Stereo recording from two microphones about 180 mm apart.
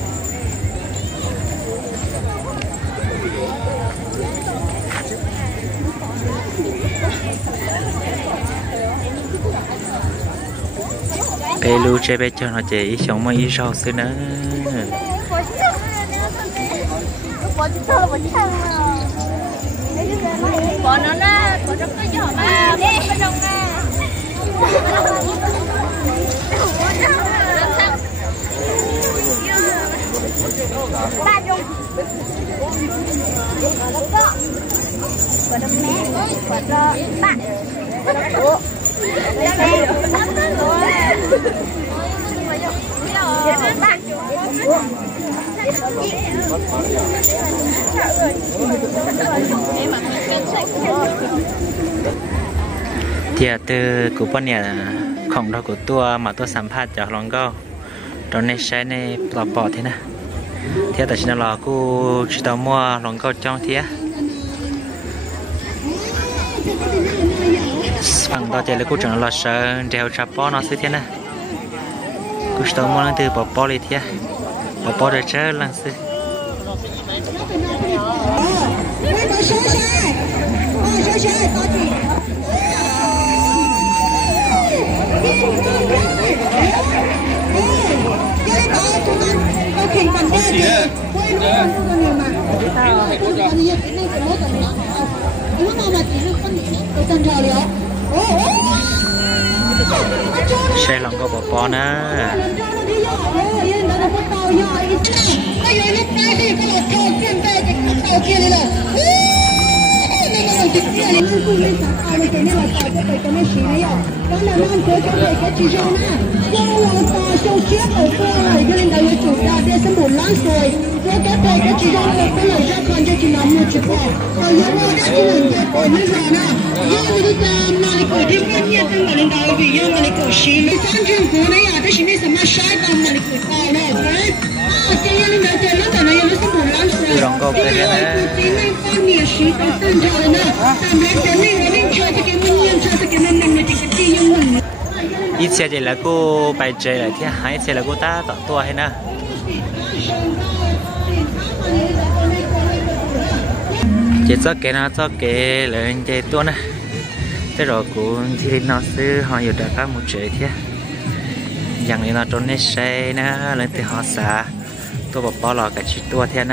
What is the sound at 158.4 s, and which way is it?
Speech, 15° left (ahead or behind).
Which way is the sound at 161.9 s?
Centre (ahead or behind).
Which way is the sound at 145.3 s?
Centre (ahead or behind).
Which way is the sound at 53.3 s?
5° left (ahead or behind).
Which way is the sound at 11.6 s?
Centre (ahead or behind).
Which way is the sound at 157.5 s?
Centre (ahead or behind).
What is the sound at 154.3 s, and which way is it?
Speech, 5° left (ahead or behind).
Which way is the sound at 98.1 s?
10° right (ahead or behind).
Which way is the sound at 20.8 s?
10° left (ahead or behind).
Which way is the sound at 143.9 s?
30° left (ahead or behind).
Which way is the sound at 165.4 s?
Centre (ahead or behind).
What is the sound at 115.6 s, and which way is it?
Speech, 10° left (ahead or behind).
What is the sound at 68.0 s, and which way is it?
Speech, centre (ahead or behind).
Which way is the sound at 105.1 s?
60° left (ahead or behind).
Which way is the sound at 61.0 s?
5° right (ahead or behind).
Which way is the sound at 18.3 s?
35° left (ahead or behind).